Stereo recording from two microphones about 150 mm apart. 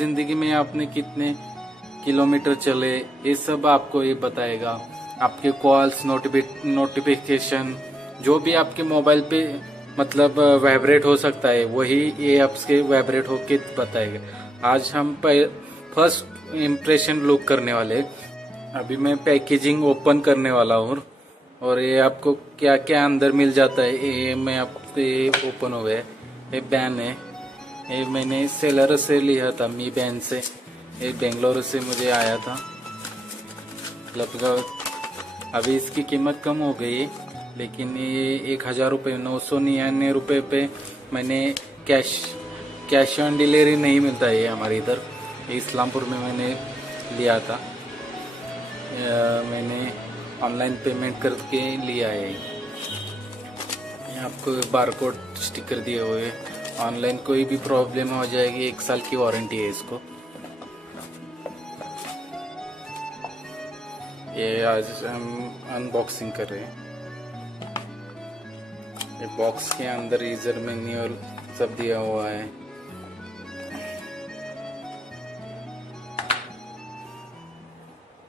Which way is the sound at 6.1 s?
Centre (ahead or behind).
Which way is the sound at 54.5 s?
5° right (ahead or behind).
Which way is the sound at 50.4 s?
20° right (ahead or behind).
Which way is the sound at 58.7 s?
10° right (ahead or behind).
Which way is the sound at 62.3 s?
5° left (ahead or behind).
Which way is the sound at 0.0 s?
Centre (ahead or behind).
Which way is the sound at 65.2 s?
5° left (ahead or behind).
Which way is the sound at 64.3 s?
5° right (ahead or behind).